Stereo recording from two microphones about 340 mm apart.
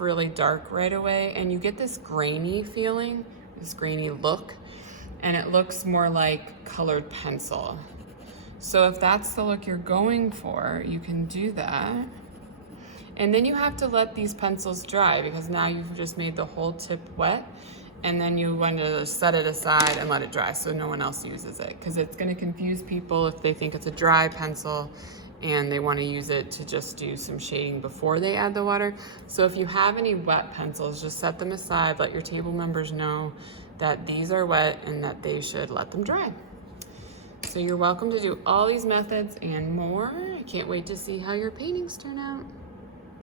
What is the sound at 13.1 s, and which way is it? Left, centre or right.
A woman's voice, centre.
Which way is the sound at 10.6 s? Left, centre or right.
Centre.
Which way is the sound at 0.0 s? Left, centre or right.
Centre.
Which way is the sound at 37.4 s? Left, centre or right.
Centre.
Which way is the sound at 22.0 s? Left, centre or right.
Right.